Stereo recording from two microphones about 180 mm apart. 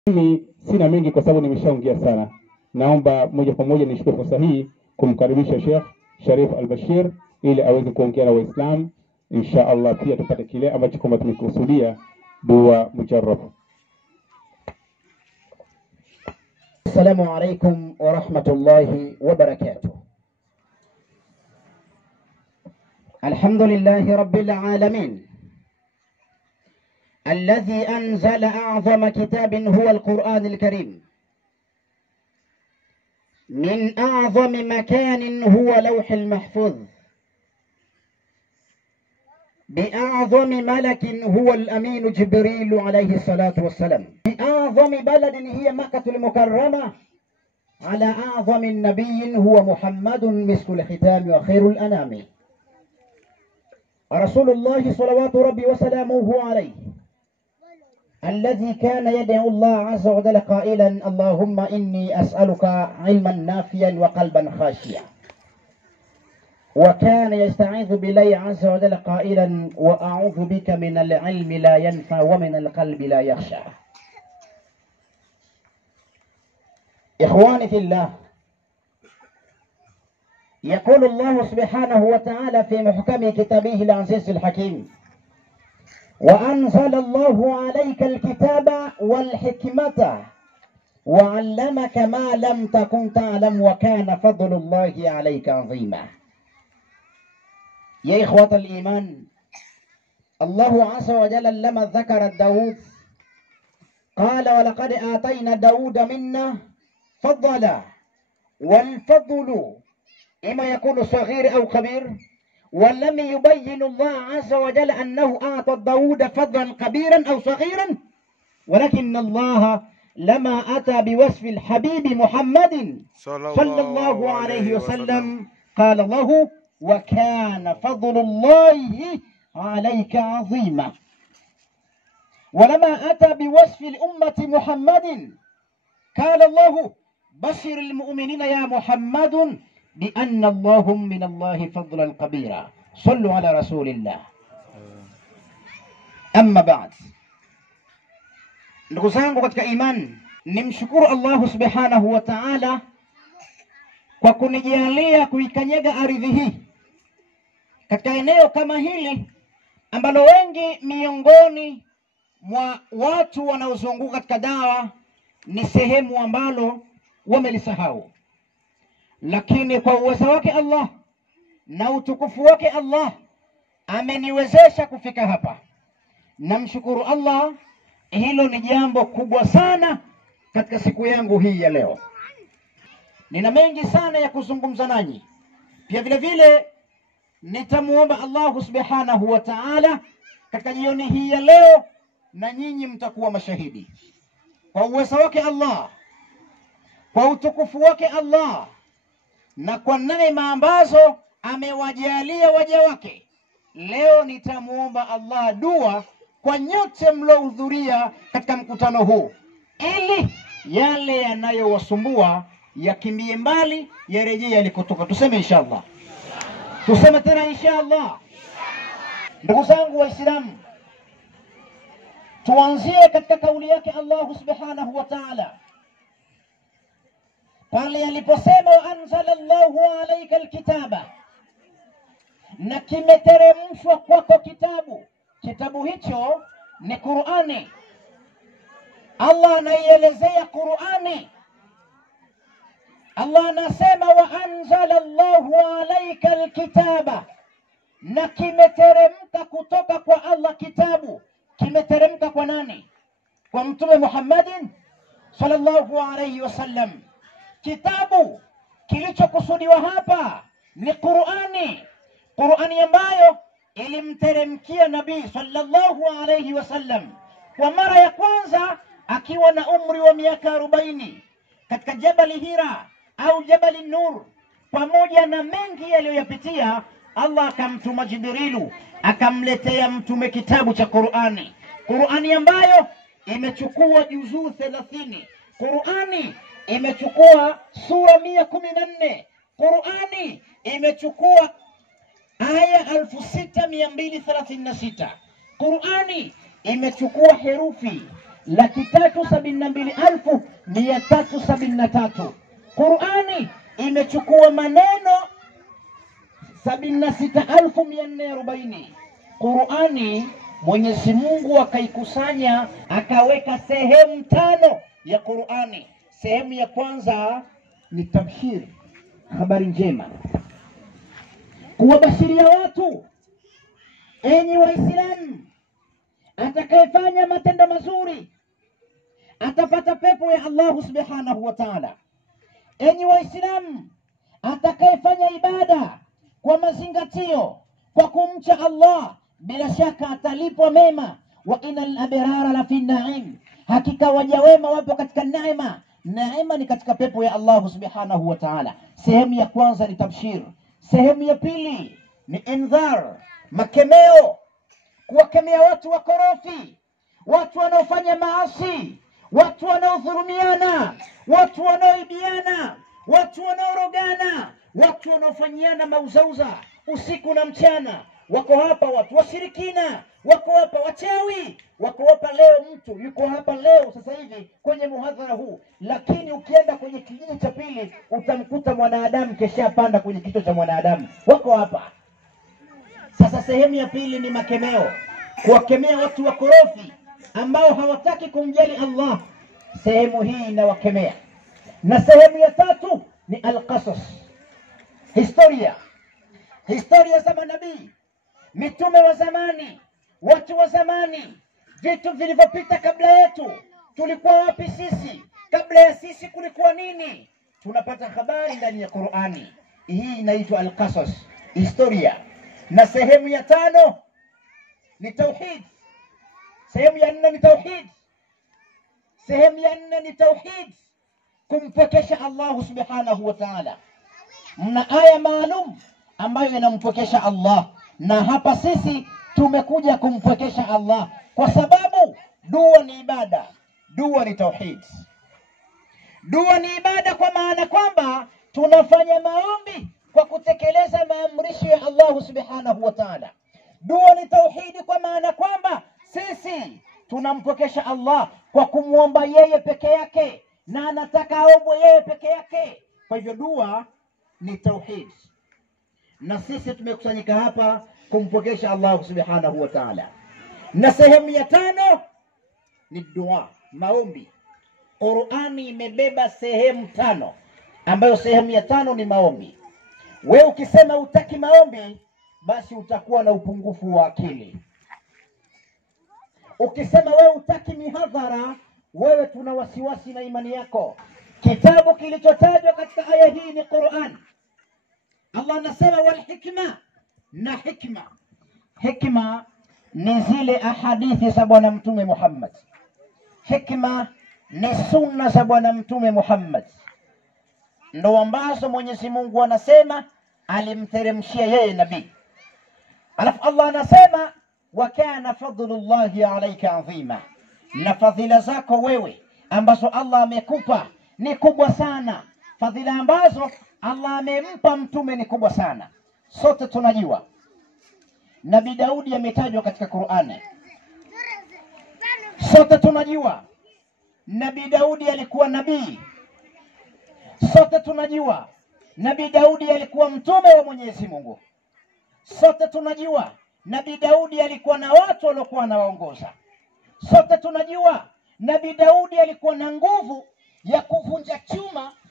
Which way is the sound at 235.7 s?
30° left (ahead or behind).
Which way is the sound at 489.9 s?
45° left (ahead or behind).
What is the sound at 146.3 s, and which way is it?
A man's voice, 35° left (ahead or behind).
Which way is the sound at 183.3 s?
35° left (ahead or behind).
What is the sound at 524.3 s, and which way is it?
A man's voice, 25° left (ahead or behind).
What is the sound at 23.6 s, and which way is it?
A man's voice, 45° left (ahead or behind).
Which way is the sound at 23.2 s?
45° left (ahead or behind).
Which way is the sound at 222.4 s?
25° left (ahead or behind).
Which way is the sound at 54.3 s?
35° left (ahead or behind).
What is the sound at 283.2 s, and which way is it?
A man's voice, 50° left (ahead or behind).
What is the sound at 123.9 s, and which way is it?
A man's voice, 45° left (ahead or behind).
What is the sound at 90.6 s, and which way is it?
Speech, 30° left (ahead or behind).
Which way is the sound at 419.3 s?
90° left.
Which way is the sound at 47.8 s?
45° left (ahead or behind).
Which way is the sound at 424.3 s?
50° left (ahead or behind).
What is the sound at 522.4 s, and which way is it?
A man's voice, 25° left (ahead or behind).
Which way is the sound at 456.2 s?
70° left (ahead or behind).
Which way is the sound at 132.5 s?
35° left (ahead or behind).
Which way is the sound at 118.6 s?
40° left (ahead or behind).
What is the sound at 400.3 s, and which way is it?
A man's voice, 80° left.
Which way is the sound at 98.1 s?
50° left (ahead or behind).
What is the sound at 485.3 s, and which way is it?
A man's voice, 75° left (ahead or behind).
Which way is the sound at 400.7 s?
75° left (ahead or behind).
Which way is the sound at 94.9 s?
90° left.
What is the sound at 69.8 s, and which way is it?
Speech, 45° right (ahead or behind).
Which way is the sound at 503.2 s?
15° left (ahead or behind).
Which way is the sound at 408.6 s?
60° left (ahead or behind).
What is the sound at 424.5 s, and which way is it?
Speech, 25° left (ahead or behind).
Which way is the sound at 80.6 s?
20° right (ahead or behind).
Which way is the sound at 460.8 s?
60° left (ahead or behind).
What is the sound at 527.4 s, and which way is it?
A man's voice, 25° left (ahead or behind).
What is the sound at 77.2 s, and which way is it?
A man's voice, 40° right (ahead or behind).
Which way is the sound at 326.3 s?
70° left (ahead or behind).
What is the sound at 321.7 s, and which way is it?
Speech, 65° left (ahead or behind).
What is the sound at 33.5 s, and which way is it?
A man's voice, 40° left (ahead or behind).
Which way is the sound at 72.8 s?
30° right (ahead or behind).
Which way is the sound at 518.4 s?
35° left (ahead or behind).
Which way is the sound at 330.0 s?
50° left (ahead or behind).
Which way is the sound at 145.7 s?
85° right.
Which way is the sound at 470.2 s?
60° left (ahead or behind).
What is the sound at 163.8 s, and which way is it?
A man's voice, 30° left (ahead or behind).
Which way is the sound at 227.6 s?
25° left (ahead or behind).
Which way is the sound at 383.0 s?
40° right (ahead or behind).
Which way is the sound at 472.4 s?
65° left (ahead or behind).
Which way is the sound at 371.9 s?
60° left (ahead or behind).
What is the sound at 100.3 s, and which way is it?
A man's voice, 45° left (ahead or behind).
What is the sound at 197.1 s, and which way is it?
A man's voice, 40° left (ahead or behind).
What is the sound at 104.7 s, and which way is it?
A man's voice, 50° left (ahead or behind).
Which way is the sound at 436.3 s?
60° left (ahead or behind).